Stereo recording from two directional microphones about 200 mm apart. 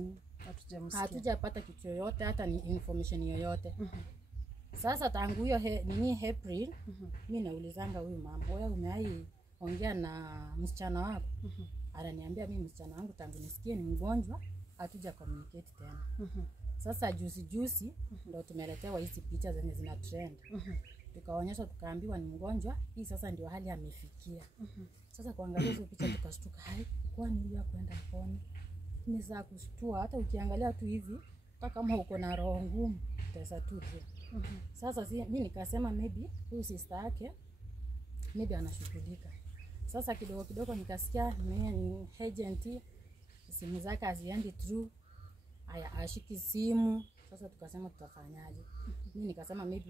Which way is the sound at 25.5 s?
55° left (ahead or behind).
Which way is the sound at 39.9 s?
15° right (ahead or behind).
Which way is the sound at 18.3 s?
15° right (ahead or behind).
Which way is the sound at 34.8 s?
15° right (ahead or behind).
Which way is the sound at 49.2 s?
15° right (ahead or behind).